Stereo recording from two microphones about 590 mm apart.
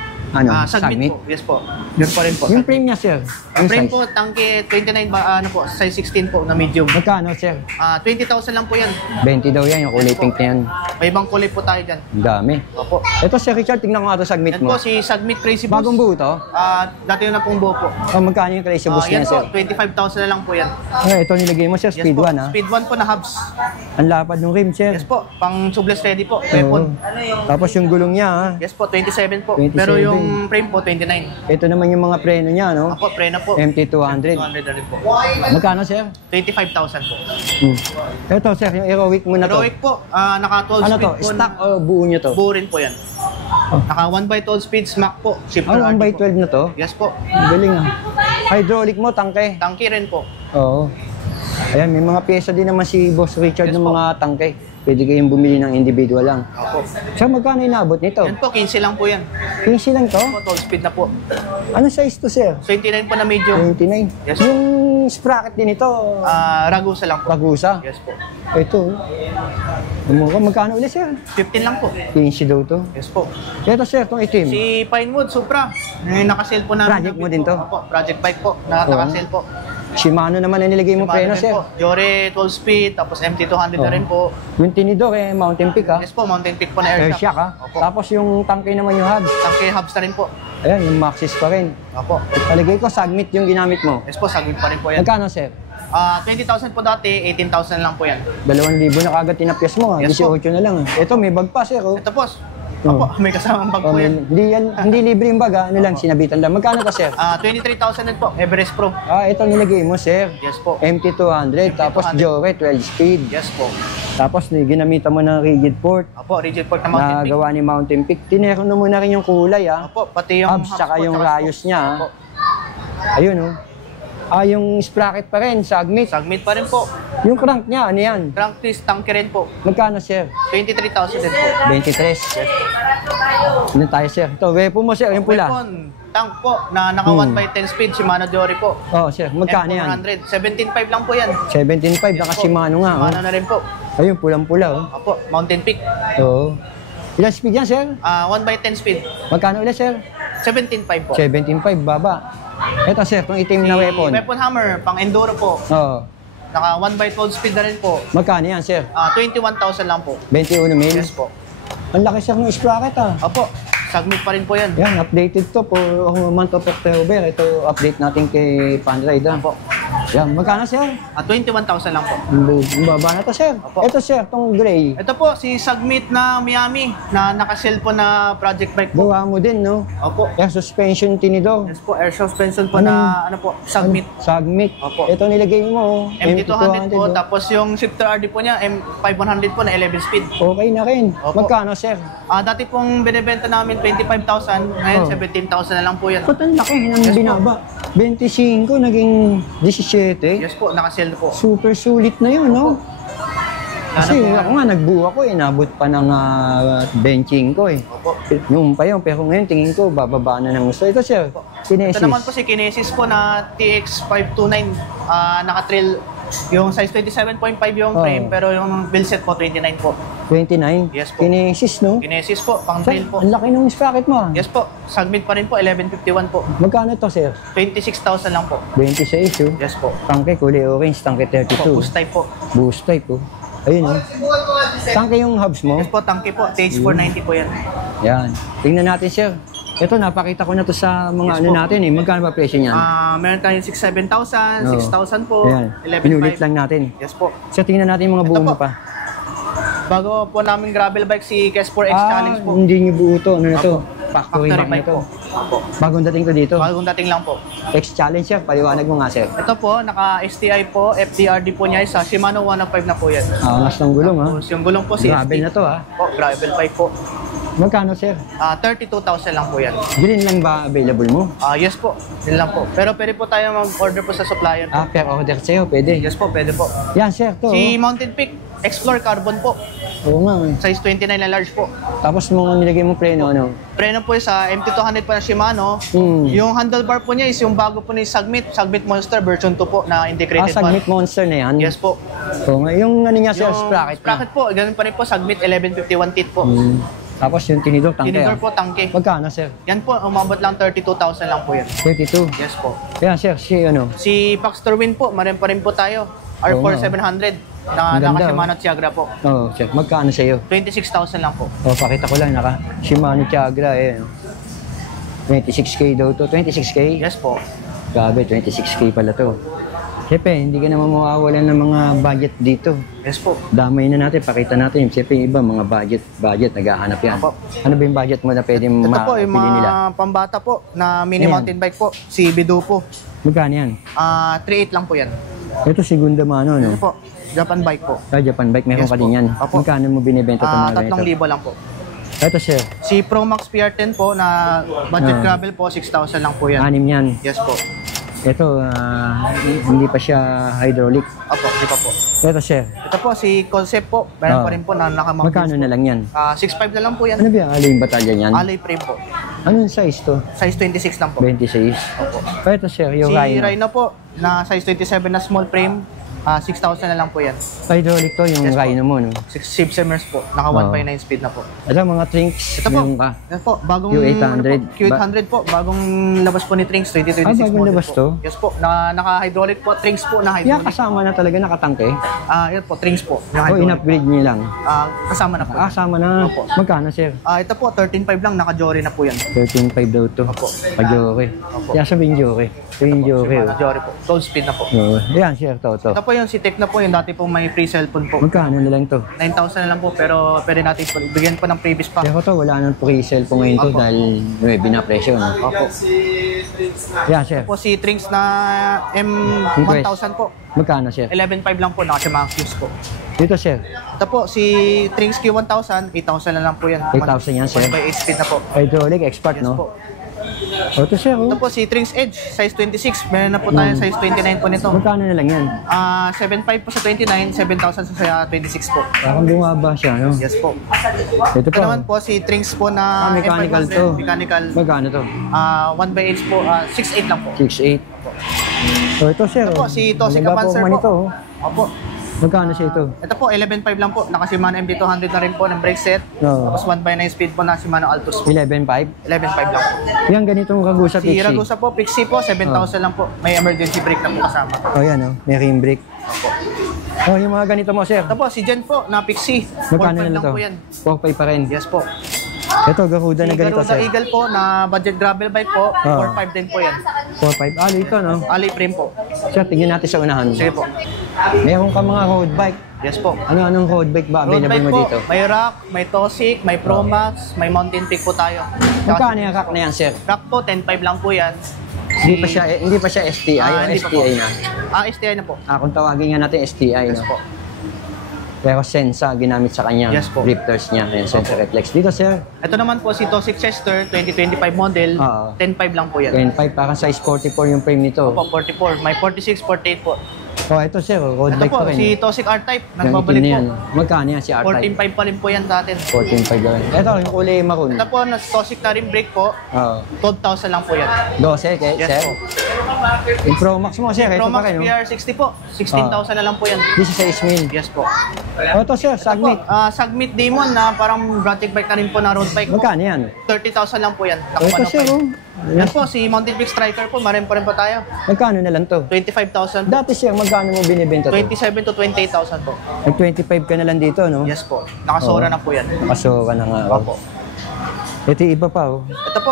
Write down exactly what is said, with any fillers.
Ano? Uh, sagmit, sagmit po. Yes po. Yun pa rin po. Yung frame niya, sir? Yung frame size? Po, tangke twenty-nine ba, ano po, size sixteen po na medium. Magkano, sir? Uh, twenty thousand lang po yan. twenty daw yan, yung kulay pink na yan. May ibang kulay po tayo dyan. Dami. Opo. Ito, Sir Richard, tingnan ko nga ito sagmit mo. Yan po, si Sagmit Crazy Boost. Bagong buo ito? Uh, dati yun na pong buo po. Oh, magkano yung Crazy Boost uh, niya, sir? Yan po, twenty-five thousand na lang po yan. Eh, ito nilagay mo, sir, speed one, ha? Speed one po na hubs. Ang lapad ng rim, sir. Yes po, pang tubeless ready po, weapon. Oh. Tapos yung gulong niya, ha? Yes po, twenty-seven po. twenty-seven. Pero yung frame po, twenty-nine. Ito naman yung mga preno niya, no? Ako, preno po. M T two hundred. M T two hundred na rin po. Magkano, sir? twenty-five thousand po. Hmm. Ito, sir, yung Heroic mo na to. Heroic po, uh, naka twelve ano speed to? Po. Stock o buo nyo to? Buo rin po yan. Oh. Naka one by twelve speed smack po. Ah, one by twelve na to? Yes po. Galing ah. Hydraulic mo, tangke? Tangke rin po. Oo. Ayan, may mga pyesa din naman si Boss Richard yes, ng mga tangke. Pwede kayong bumili ng individual lang. Opo. So, magkano inabot nito? Yan po, quinze lang po yan. quinze lang to? Opo, twelve speed na po. Ano size to, sir? twenty-nine po na medium. twenty-nine? Yes po. Yung sprocket din ito? Uh, Ragusa lang po. Ragusa? Yes po. Ito. Magkano ulit, sir? fifteen lang po. quinze daw to? Yes po. Ito, sir, itong itim? Si Pinewood, Supra. Yung nakasale po namin. Project mo din to? Opo, project bike po. Nakasale po. Shimano naman na nilagay mo preno, sir. Jore twelve speed, tapos M T two hundred oh. na rin po. Yung tinidor eh, Mountain Peak ha? Yes po, Mountain Peak po na Air, Air Shock ha? Opo. Tapos yung tangke naman yung hubs. Tangke hubs na rin po. Ayan, yung Maxxis pa rin. Opo. Palagay ko, Sagmit yung ginamit mo. Yes po, Sagmit pa rin po yan. Magkano, sir? Uh, twenty thousand po dati, eighteen thousand lang po yan. dalawang libo na kagad tinapyas mo ha? Yes eighteen na lang ha? Ito, may bag pa, sir oh. Ito po. Opo, may kasamang bag oh, po yan. Hindi, yan, hindi libre yung bag ha? Ano lang, sinabitan lang. Magkano ka, sir? Uh, twenty-three thousand din po, Everest Pro. Ah, ito nilagay mo, sir. Yes po. M T two hundred, M T two hundred. Tapos Jore twelve speed. Yes po. Tapos ginamitan mo ng rigid port. Opo, rigid port na Mountain Peak. Nagawa ni Mountain Peak. Tinero na muna rin yung kulay ha? Opo, pati yung hubs, tsaka yung rayos niya. Opo. Ayun oh. Ah, yung sprocket pa rin, Sagmit. Sagmit pa rin po. Yung crank niya, ano yan? Crank twist, tangke rin po. Magkano, sir? twenty-three thousand din po. twenty-three? Yes. Ano tayo, sir? Ito, weapon mo, sir, yung pula. Weapon, tank po, na naka one by ten speed, Shimano Jore po. Oh, sir, magkano yan? seventeen five lang po yan. seventeen five, naka Shimano nga. Shimano oh. na rin po. Ayun, pulang-pula, oh. Opo, Mountain Peak. Oo. Oh. Ilang speed yan, sir? Ah, uh, one by ten speed. Magkano ulit, sir? seventeen five po. seventeen five, baba. Ito, sir, itong itim si na weapon. Weapon hammer, pang enduro po. Oo. Naka one by twelve speed na rin po. Magkano yan, sir? Uh, twenty-one thousand lang po. twenty-one mil? Yes po. Ang laki, sir, ng sprocket, ah. Opo. Sagmit pa rin po yan. Yan, updated to for month of October. Ito, update natin kay Panride, ah. Opo. Yan, magkano, sir? Uh, twenty-one thousand lang po. Ang baba na to, sir. Opo. Ito, sir, itong gray. Ito po, si Sagmit na Miami, na naka-sell po na project bike po. Gawa mo din, no? Opo. Air suspension tinidor. Yes po, air suspension po ano, na, ano po, Sagmit. Sagmit. Opo. Ito nilagay mo, M T two hundred po, oh. Tapos yung shifter R D po niya, M five one hundred po na eleven speed. Okay na rin. Opo. Magkano, sir? Uh, dati pong binibenta namin twenty-five thousand, ngayon oh. seventeen thousand na lang po yan. Ba't ang laki ng yes, binaba? twenty-five, naging seventeen. Yes po, nakasell po. Super sulit na yun, no? Opo. Kasi ako nga, nagbuo ako eh, nabot pa ng uh, benching ko eh. Opo. Noon pa yun, pero ngayon tingin ko, bababa na ng gusto. Ito, sir, Kinesis. Ito naman po si Kinesis po na T X five twenty-nine, uh, naka-trail, yung size twenty-seven point five yung oh. frame, pero yung build set po, twenty-nine po. twenty-nine? Yes po. Kinesis, no? Kinesis po, pang trail po. Ang laki ng sprocket mo. Yes po. Sagmit pa rin po, eleven fifty-one po. Magkano to, sir? twenty-six thousand lang po. twenty-six, oh? Yes po. Tangke, kulay orange, tangke thirty-two. Boost type po. Boost type po. Ayun, oh. Tangke yung hubs mo? Yes po, tangke po. T H four ninety po yan. Yan. Tingnan natin, sir. Ito, napakita ko na to sa mga yes, ano po. Natin eh. Magkano ba presyo niyan? Ah, uh, meron tayong six seven thousand, no. six thousand po, eleven five. Pinulit lang natin. Yes po. So, tingnan natin yung mga buo mo pa. Bago po namin gravel bike si K S four X ah, Challenge po. Hindi nyo buo to. Ano na to? Factory, Factory bike po. Apo. Bagong dating ko dito? Bagong dating lang po. X Challenge, sir. Paliwanag mo nga, sir. Ito po, naka-S T I po. F D R D po niya sa Shimano one oh five na po yan. Ah, mas ng gulong, ha? Yung gulong po si gravel na to, ha? Po, gravel bike po. Magkano, sir? Uh, thirty-two thousand lang po yan. Green lang ba available mo? Uh, yes po, green lang po. Pero pwede po tayo mag-order po sa supplier po. Ah, per order sa'yo, pwede? Yes po, pwede po. Yan, sir, to. Si Mountain Peak. Explore carbon po. Oo nga eh. Size twenty-nine na large po. Tapos mga nilagay mo preno, ano? Preno po sa M T two hundred pa na Shimano. Hmm. Yung handlebar po niya is yung bago po ni Sagmit. Sagmit Monster version two po na integrated. Ah, Sagmit Monster na yan? Yes po. Oo nga. Yung ano niya, sir, sprocket na? Sprocket po. Ganun pa rin po. Sagmit eleven fifty-one teeth po. Hmm. Tapos yung tinidor, tangke. Tinidor po, tangke. Magkano, sir? Yan po, umabot lang thirty-two thousand lang po yan. thirty-two? Yes po. Yan, sir, si ano? Si Paxtor Wind po, marin pa rin po tayo. R four seven hundred. Na, naka Shimano Tiagra po. Oo, oh, sir. Magkano sa iyo? twenty-six thousand lang po. Oh, pakita ko lang, naka Shimano Tiagra eh. twenty-six K daw to. twenty-six K? Yes po. Grabe, twenty-six K pala to. Siyempre, hindi ka naman mawawalan ng mga budget dito. Yes po. Damay na natin, pakita natin. Siyempre, iba, mga budget, budget, naghahanap yan. Opo. Ano ba yung budget mo na pwede mapili nila? Ito po, yung mga pambata po, na mini ayan. Mountain bike po, si Bido po. Magkano yan? Ah, uh, three eight lang po yan. Ito, Segunda Mano, no? Ito po, Japan bike po. Ah, Japan bike, meron yes, ka din yan. Opo. Magkano mo binibenta uh, itong mga ganito? tatlong libo lang po. Ito, sir. Si Pro Max P R ten po, na budget ah. gravel po, six thousand lang po yan. Anim yan? Yes po. Ito, uh, hindi pa siya hydraulic. Opo, hindi pa po. Ito, sir. Ito po, si Concept po. Meron oh. pa rin po na nakamount. Magkano na lang yan? Uh, six five na lang po yan. Ano ba yung alloy batalya yan? Alloy frame po. Anong size to? Size twenty-six lang po. twenty-six? Opo. Ito, sir, yung si Rhino. Si Rhino po, na size twenty-seven na small frame. Uh, six thousand na lang po yan. Hydraulic to, yung yes, Rhino mo, no? Six simmers po. Naka one point nine oh. speed na po. Ito, mga Trinks. Ito po. Ka. Ito po, bagong Q eight hundred. Q eight hundred po. Bagong labas po ni Trinks, twenty twenty-six ah, bagong labas po. To? Yes po. Na, naka-hydraulic po. Trinks po na hydraulic. Yeah, kasama na talaga, nakatangke? Ah, uh, yun po, Trinks po. O, oh, in-upgrade niyo lang? Ah, uh, kasama na po. Ah, kasama na. Opo. Magkano, sir? Ah, uh, ito po, thirteen five lang. Naka-Jory na po yan. thirteen five daw to. Opo. Pa-Jory. Opo. Kaya sabihin Jory. Yung Jory. Jory po. Gold speed na po. Oh, yan, sir, to, to. Ito po yung si Tecna po, yung dati pong may free cellphone po. Magkano na lang to? nine thousand na lang po, pero pwede natin bigyan po ng previous pack. Pero to, wala nang free cellphone ngayon to opo. Dahil may binapresyo, no? Opo. Yeah, sir. Ito po si Trinks na M one thousand po. Magkano, sir? eleven five lang po, naka mga Qs po. Dito, sir. Ito po, si Trinks Q one thousand, eight thousand na lang po yan. eight thousand yan, sir? one by eight speed na po. Hydraulic expert, yes, no? Po. O, ito, sir, oh. Ito po si Trinks Edge, size twenty-six. Meron na po tayo, hmm. size twenty-nine po nito. Magkano na lang yan? Ah, uh, seven five po sa twenty-nine, seven thousand sa twenty-six po. Parang bumaba siya, no? Yes po. Ito, ito po naman po si Trinks po na ah, mechanical to. Mechanical. Magkano to? Ah, uh, one by eight po, uh, six eight lang po. six eight. So, ito, sir. Ito po, si Toxic Avancer po. Ito, oh. Opo. Magkano siya ito? Ito po, eleven five lang po. Naka Shimano M T two hundred na rin po ng brake set. No. Tapos one by nine speed po na Shimano Altus po. eleven five? eleven five lang po. Yan, ganitong Ragusa Pixie. Si Ragusa po, Pixie po, seven thousand oh. lang po. May emergency brake na po kasama. Oh, yan oh. May rim brake. Opo. Oh, yung mga ganito mo, sir. Ito po, si Jen po, na Pixie. Magkano na lang po yan. four five pa rin? Yes po. Ito, Garuda si na ganito, Garuda sir. Eagle po, na budget gravel bike po, oh. four five din po yan. four five? Alloy ito, no? Alloy frame po. Sir, tingnan natin sa unahan. Sige po. Meron ka mga road bike. Yes po. Ano-anong road bike ba available mo dito? May Rock, may Toxic, may Pro Max, may Mountain Peak po tayo. Magkano yung Rock na yan, sir? Rock po, ten five lang po yan. Hindi pa siya hindi pa siya S T I, ah, S T I na. Ah, S T I na po. Ah, kung tawagin nga natin S T I, yes, no? Po. Pero Sensa ginamit sa kanya, yes, drifters niya, yung Sensa Reflex. Dito, sir. Ito naman po si Toxic Chester, twenty twenty-five model, uh, ten five lang po yan. ten five, parang size forty-four yung frame nito. Opo, forty-four. May forty-six, forty-eight po. Oh, ito, sir, road bike po rin. Si Toxic R-Type, nagbabalik po. Magkano yan si R-Type? fourteen five pa rin po yan sa atin. fourteen five lang. Ito, yung kulay maroon. Ito po, Toxic na rin brake po, uh, twelve thousand lang po yan. twelve, okay, yes, sir? Po. Yung Pro Max mo, sir, ito pa rin. Pro Max P R sixty po, sixteen thousand na lang po yan. sixteen mil? Yes po. Oh, ito, sir, Sagmit. Uh, Sagmit Demon na parang Bratic bike na rin po na road bike. Magkano yan? thirty thousand lang po yan. Oh, ito, sir, oh. Yan po, si Mountain Peak Striker po, marin pa rin po tayo. Magkano na lang to? twenty-five thousand. Dati, sir, magkano mo binibenta to? twenty-seven to twenty-eight thousand po. Nag twenty-five ka na lang dito, no? Yes po. Nakasora oh. na po yan. Nakasora na nga. Opo. Ito iba pa, oh. Ito po.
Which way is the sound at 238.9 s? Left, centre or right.
Left.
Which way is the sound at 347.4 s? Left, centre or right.
Centre.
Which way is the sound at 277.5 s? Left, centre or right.
Right.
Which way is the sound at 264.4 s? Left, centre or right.
Right.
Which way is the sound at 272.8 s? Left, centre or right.
Right.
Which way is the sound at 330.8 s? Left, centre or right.
Right.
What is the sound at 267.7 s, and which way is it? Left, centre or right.
Speech, left.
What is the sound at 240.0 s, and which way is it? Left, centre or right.
Speech, left.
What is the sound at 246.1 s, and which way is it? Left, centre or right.
Speech, left.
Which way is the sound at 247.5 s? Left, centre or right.
Left.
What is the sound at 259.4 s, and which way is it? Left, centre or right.
Speech, right.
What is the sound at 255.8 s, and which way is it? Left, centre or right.
Speech, left.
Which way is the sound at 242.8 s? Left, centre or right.
Right.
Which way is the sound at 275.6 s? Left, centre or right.
Left.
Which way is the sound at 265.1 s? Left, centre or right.
Centre.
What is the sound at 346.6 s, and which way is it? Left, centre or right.
Speech, left.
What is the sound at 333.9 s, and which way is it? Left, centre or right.
Speech, right.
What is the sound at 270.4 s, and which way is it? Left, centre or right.
Speech, left.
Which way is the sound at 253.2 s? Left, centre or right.
Centre.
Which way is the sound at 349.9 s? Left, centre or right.
Centre.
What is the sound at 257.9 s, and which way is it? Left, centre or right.
Speech, left.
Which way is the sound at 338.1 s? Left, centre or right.
Left.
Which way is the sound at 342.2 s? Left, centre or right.
Centre.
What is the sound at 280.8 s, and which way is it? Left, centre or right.
Speech, right.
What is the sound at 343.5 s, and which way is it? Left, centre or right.
Speech, right.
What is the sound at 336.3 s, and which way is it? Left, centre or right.
Speech, left.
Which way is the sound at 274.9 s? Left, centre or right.
Left.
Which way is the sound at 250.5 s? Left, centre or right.
Right.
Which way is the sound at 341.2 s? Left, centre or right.
Right.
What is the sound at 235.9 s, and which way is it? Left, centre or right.
Speech, right.